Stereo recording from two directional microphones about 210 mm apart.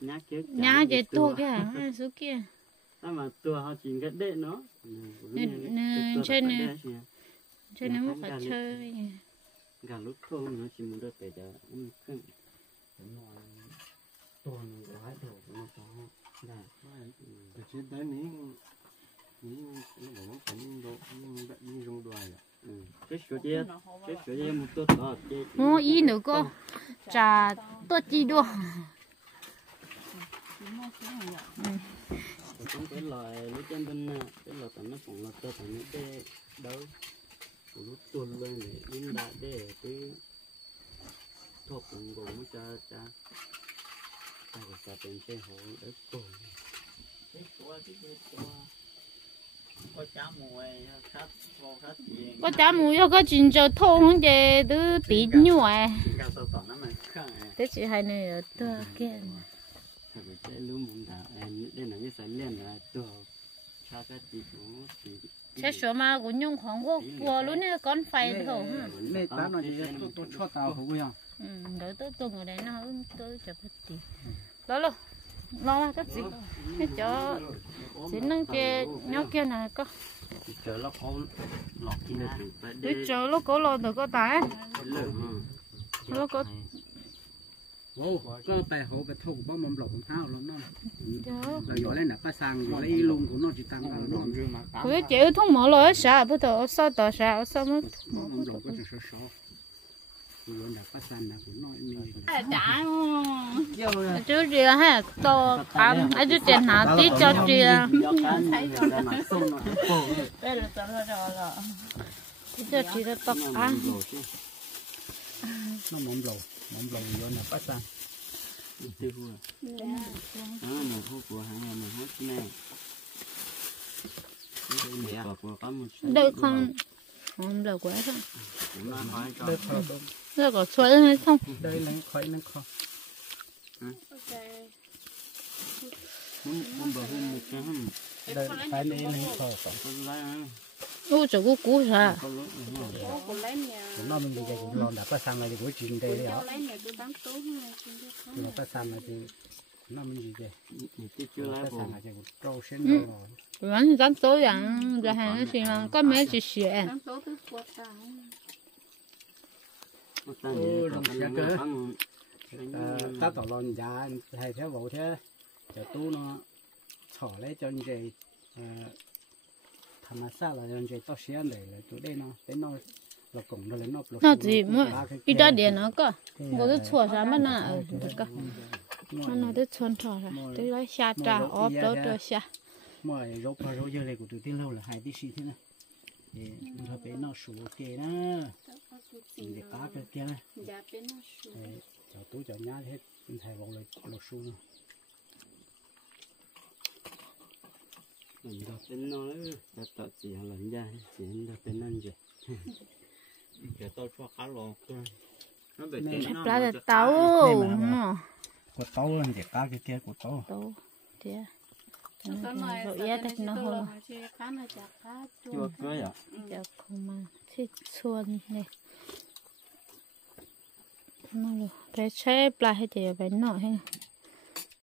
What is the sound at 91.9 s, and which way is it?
Speech, 80° left.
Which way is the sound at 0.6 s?
30° right (ahead or behind).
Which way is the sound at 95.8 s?
20° right (ahead or behind).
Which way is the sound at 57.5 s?
10° right (ahead or behind).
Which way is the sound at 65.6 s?
5° right (ahead or behind).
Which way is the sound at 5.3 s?
30° right (ahead or behind).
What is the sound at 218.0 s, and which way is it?
Speech, 30° right (ahead or behind).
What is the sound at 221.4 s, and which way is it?
Speech, 35° right (ahead or behind).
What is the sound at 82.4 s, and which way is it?
Speech, 10° right (ahead or behind).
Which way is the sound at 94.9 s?
20° right (ahead or behind).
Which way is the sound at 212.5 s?
10° right (ahead or behind).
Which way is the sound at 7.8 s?
30° right (ahead or behind).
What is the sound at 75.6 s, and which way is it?
Speech, 15° right (ahead or behind).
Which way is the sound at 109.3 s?
20° right (ahead or behind).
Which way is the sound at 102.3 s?
35° right (ahead or behind).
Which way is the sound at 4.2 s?
15° right (ahead or behind).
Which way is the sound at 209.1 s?
40° left (ahead or behind).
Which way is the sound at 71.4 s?
15° right (ahead or behind).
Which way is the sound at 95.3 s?
40° right (ahead or behind).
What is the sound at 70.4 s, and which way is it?
Speech, 45° left (ahead or behind).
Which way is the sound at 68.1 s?
15° right (ahead or behind).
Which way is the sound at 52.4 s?
20° right (ahead or behind).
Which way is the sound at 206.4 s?
20° right (ahead or behind).